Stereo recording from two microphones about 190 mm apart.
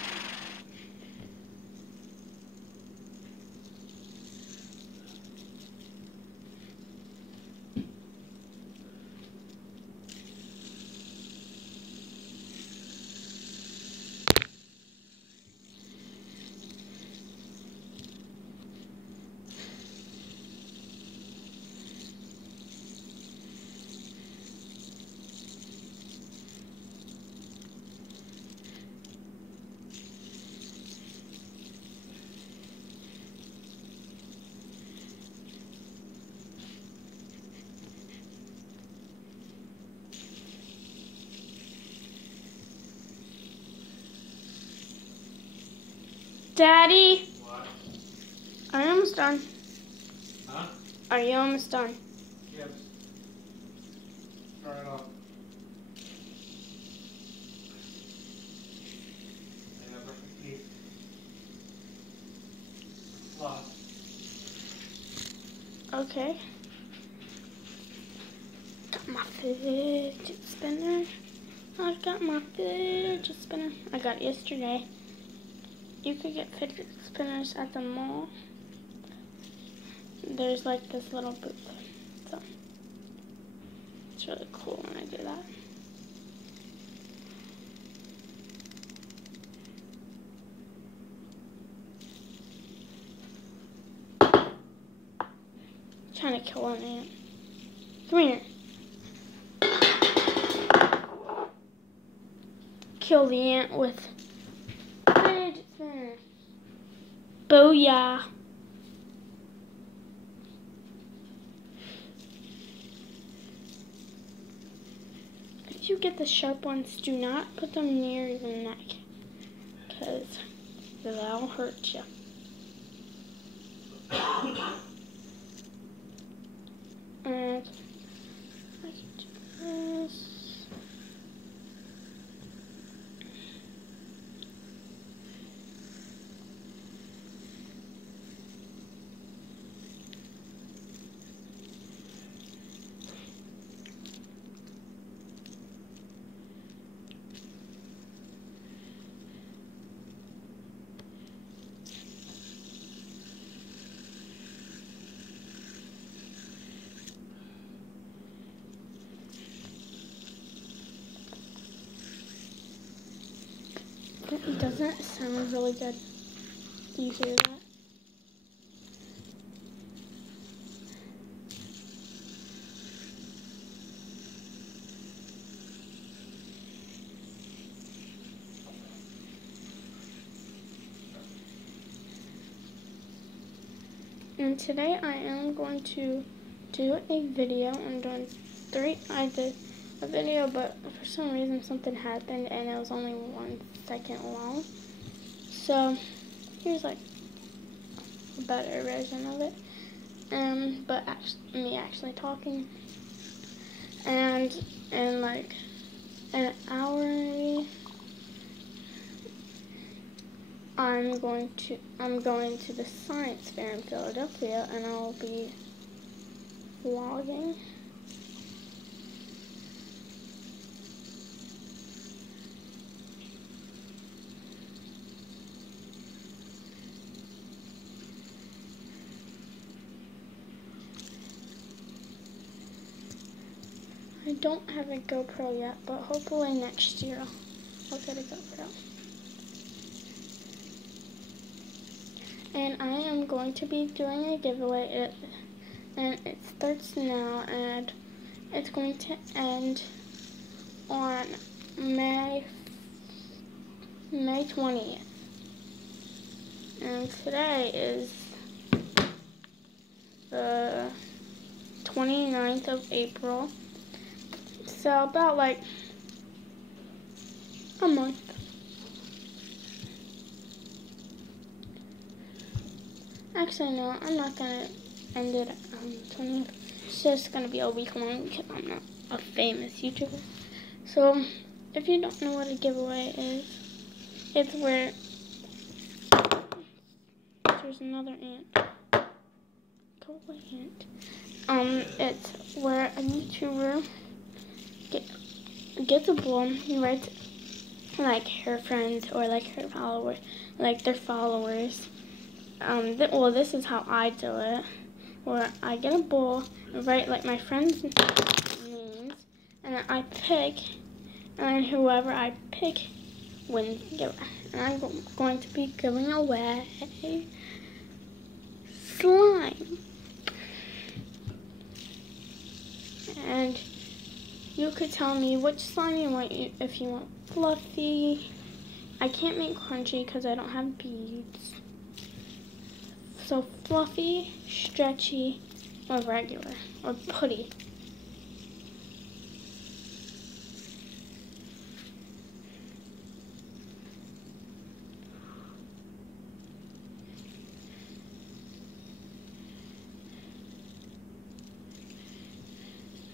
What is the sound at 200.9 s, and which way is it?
A woman's voice, 15° right (ahead or behind).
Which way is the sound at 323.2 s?
10° right (ahead or behind).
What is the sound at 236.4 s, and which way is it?
Speech, 15° right (ahead or behind).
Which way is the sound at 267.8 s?
15° right (ahead or behind).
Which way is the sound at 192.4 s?
15° right (ahead or behind).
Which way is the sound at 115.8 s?
15° right (ahead or behind).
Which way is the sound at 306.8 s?
10° right (ahead or behind).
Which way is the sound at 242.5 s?
15° right (ahead or behind).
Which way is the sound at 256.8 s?
15° right (ahead or behind).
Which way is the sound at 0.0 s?
10° right (ahead or behind).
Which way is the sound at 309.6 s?
10° right (ahead or behind).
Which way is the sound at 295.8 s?
15° right (ahead or behind).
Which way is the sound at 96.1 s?
15° right (ahead or behind).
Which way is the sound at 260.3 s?
10° right (ahead or behind).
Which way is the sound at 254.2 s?
15° right (ahead or behind).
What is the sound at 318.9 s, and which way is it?
A child's voice, centre (ahead or behind).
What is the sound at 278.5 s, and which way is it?
Speech, 45° left (ahead or behind).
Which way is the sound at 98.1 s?
10° right (ahead or behind).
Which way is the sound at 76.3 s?
10° right (ahead or behind).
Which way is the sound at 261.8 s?
10° right (ahead or behind).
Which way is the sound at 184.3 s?
15° right (ahead or behind).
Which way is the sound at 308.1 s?
45° left (ahead or behind).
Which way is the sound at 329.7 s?
10° right (ahead or behind).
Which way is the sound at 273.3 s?
15° right (ahead or behind).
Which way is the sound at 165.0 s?
20° right (ahead or behind).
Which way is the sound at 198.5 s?
10° right (ahead or behind).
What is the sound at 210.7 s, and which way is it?
A woman's voice, 15° right (ahead or behind).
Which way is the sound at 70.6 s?
15° right (ahead or behind).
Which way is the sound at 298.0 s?
10° right (ahead or behind).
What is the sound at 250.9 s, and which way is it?
Speech, 15° right (ahead or behind).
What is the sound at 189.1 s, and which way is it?
A woman's voice, 15° right (ahead or behind).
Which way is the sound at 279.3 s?
25° right (ahead or behind).